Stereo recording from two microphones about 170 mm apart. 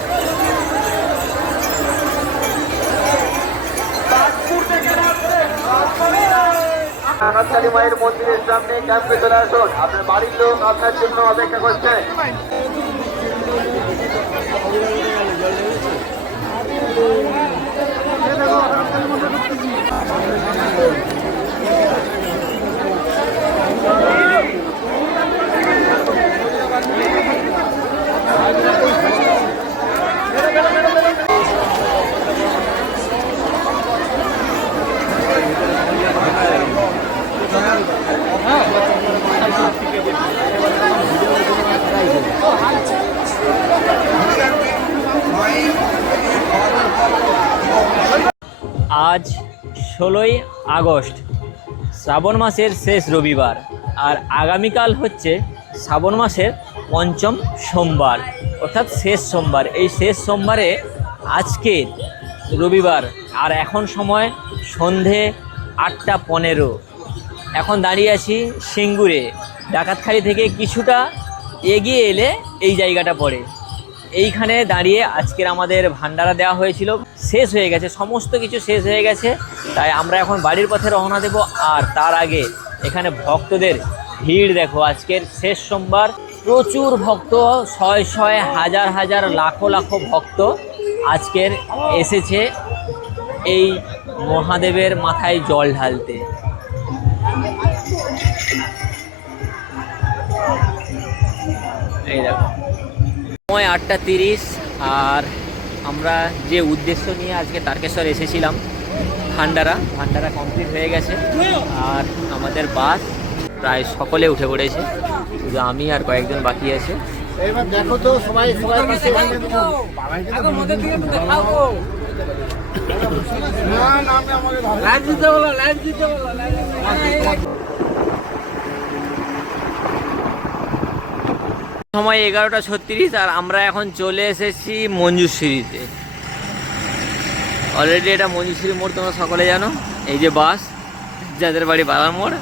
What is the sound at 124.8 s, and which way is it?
A man's voice, 20° right (ahead or behind).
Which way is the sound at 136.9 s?
90° right.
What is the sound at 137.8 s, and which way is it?
A man's voice, 5° right (ahead or behind).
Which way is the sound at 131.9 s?
10° right (ahead or behind).